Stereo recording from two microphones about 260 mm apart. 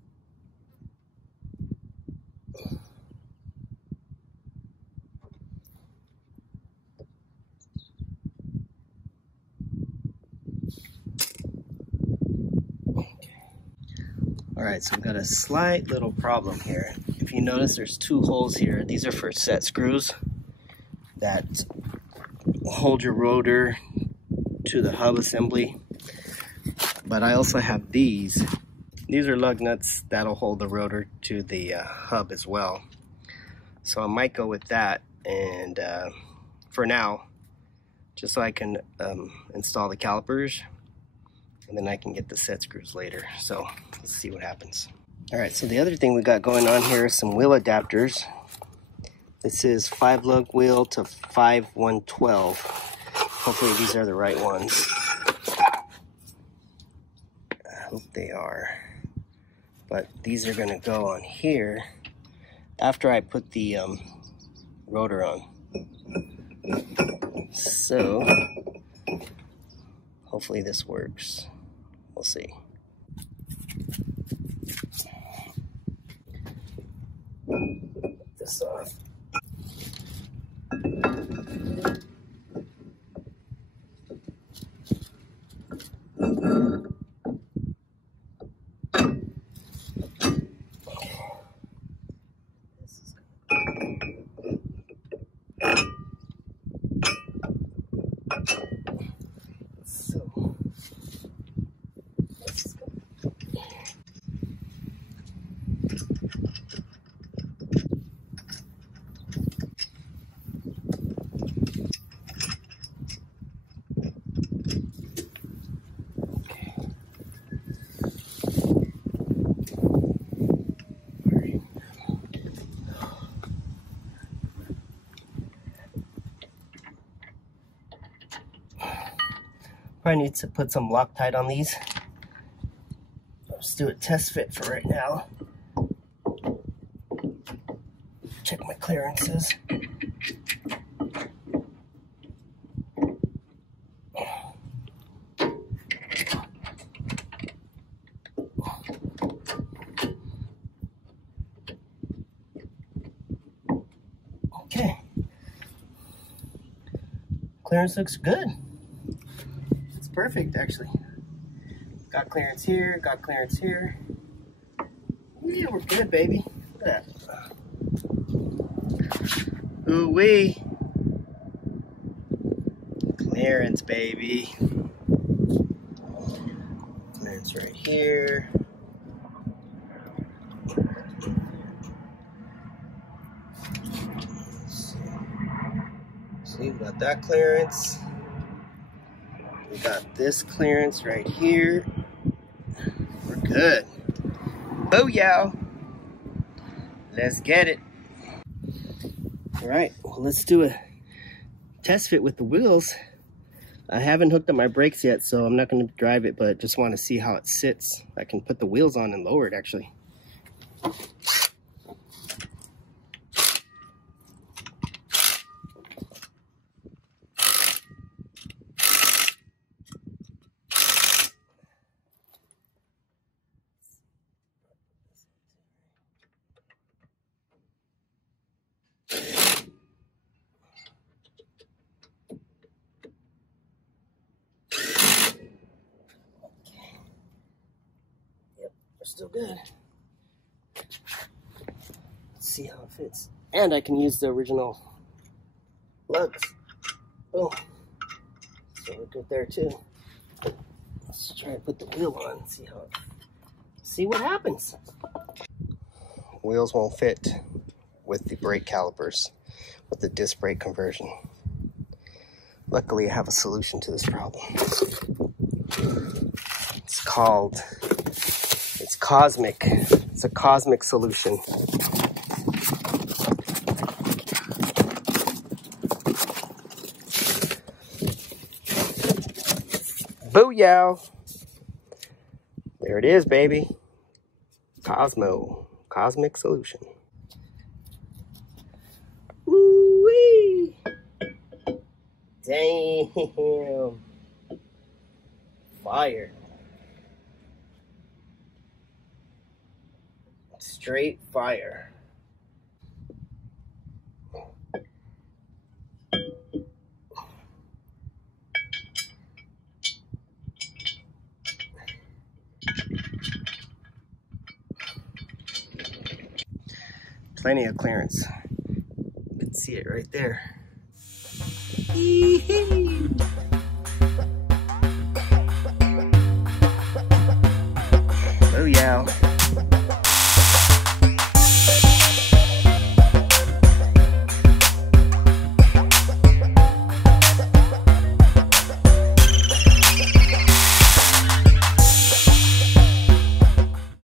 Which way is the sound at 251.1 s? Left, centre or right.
Centre.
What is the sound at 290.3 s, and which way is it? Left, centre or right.
Music, centre.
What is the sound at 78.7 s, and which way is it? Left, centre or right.
Whispering, centre.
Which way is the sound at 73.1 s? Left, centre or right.
Centre.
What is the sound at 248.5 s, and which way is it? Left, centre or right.
Tick-tock, centre.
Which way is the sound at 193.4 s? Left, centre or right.
Centre.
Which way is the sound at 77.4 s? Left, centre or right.
Centre.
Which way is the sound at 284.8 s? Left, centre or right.
Centre.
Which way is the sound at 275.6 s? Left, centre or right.
Centre.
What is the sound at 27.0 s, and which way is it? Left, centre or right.
Speech, centre.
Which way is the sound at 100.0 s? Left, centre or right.
Centre.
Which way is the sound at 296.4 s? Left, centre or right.
Right.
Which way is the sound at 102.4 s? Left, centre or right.
Centre.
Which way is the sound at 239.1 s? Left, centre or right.
Right.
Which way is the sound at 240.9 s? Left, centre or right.
Centre.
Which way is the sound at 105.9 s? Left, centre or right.
Centre.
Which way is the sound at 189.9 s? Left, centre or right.
Centre.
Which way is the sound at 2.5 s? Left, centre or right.
Centre.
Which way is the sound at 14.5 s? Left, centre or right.
Centre.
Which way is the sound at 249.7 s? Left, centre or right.
Centre.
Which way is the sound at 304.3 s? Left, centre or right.
Centre.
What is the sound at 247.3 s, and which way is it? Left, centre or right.
Clink, centre.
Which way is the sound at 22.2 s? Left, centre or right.
Centre.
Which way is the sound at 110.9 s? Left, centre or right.
Centre.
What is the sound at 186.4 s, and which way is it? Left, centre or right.
Speech, centre.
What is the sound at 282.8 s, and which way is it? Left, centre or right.
Speech, centre.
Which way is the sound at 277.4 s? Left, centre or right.
Centre.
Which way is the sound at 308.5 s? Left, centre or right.
Centre.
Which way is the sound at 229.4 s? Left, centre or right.
Centre.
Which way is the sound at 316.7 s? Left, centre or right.
Centre.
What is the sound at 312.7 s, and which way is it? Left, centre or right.
Clink, centre.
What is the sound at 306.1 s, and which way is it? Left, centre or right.
Music, centre.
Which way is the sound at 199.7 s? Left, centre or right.
Right.